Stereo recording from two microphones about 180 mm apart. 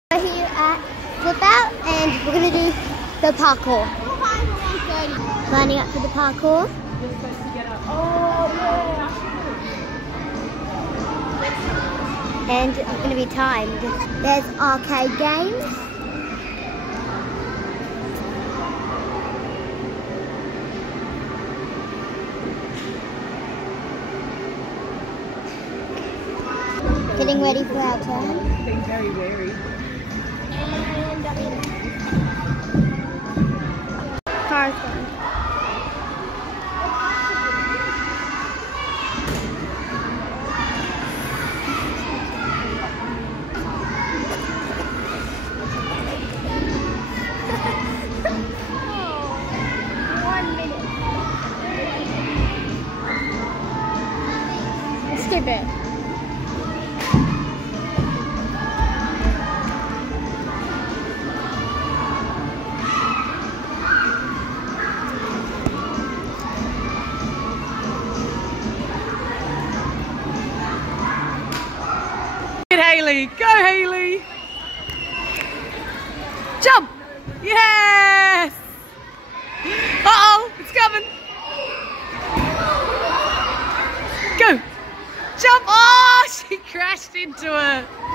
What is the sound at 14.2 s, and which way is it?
A child's voice, 15° right (ahead or behind).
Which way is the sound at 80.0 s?
Centre (ahead or behind).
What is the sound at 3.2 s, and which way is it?
Speech, 15° left (ahead or behind).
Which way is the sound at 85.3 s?
Centre (ahead or behind).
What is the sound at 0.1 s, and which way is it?
Children playing, 5° left (ahead or behind).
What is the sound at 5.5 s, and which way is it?
A child's voice, 30° right (ahead or behind).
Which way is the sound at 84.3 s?
Centre (ahead or behind).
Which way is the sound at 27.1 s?
25° left (ahead or behind).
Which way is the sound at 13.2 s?
Centre (ahead or behind).